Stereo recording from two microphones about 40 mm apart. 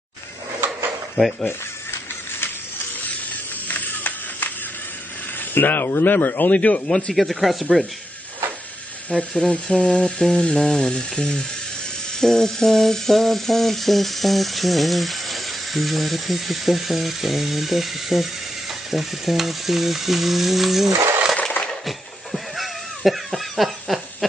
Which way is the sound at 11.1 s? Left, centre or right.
Centre.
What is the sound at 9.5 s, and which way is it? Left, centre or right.
Speech, left.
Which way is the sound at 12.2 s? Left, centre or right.
Centre.